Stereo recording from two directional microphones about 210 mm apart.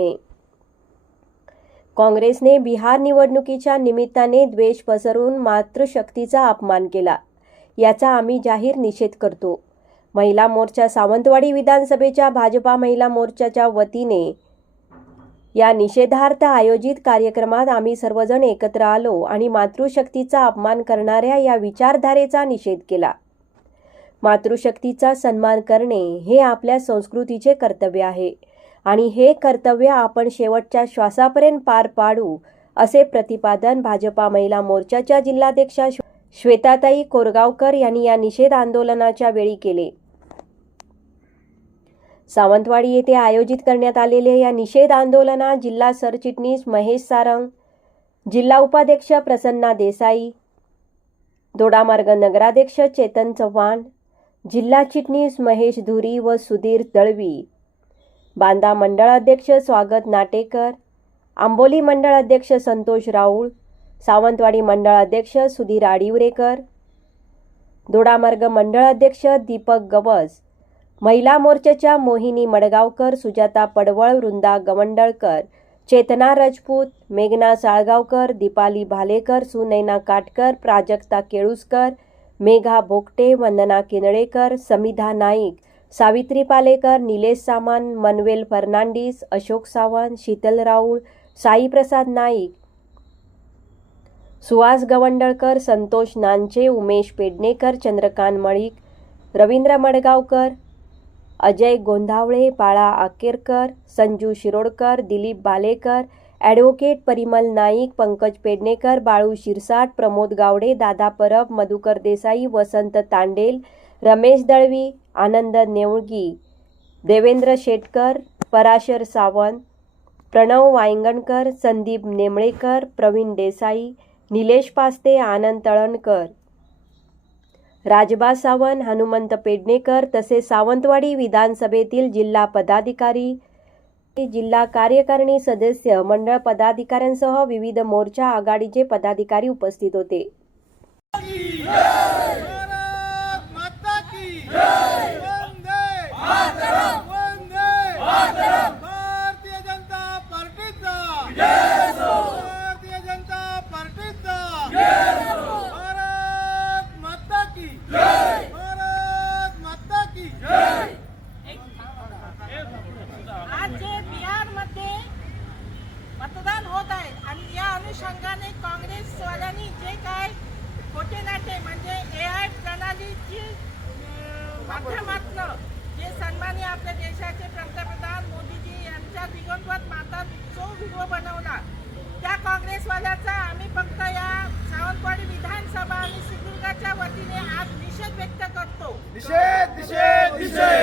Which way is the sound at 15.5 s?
Centre (ahead or behind).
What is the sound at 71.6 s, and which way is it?
A woman's voice, 5° left (ahead or behind).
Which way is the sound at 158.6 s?
15° right (ahead or behind).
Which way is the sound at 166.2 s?
Centre (ahead or behind).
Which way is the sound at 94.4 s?
5° left (ahead or behind).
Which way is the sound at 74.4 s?
5° left (ahead or behind).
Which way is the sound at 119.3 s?
Centre (ahead or behind).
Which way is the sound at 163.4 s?
10° left (ahead or behind).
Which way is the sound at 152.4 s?
5° right (ahead or behind).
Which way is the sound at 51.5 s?
5° left (ahead or behind).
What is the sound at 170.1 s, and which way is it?
Speech, 5° left (ahead or behind).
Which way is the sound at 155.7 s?
5° right (ahead or behind).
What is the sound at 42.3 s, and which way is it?
A woman's voice, centre (ahead or behind).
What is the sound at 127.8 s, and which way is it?
A woman's voice, centre (ahead or behind).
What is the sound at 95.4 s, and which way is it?
A woman's voice, centre (ahead or behind).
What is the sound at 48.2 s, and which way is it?
Speech, 5° left (ahead or behind).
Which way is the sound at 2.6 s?
Centre (ahead or behind).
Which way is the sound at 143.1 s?
5° left (ahead or behind).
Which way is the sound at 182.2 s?
5° left (ahead or behind).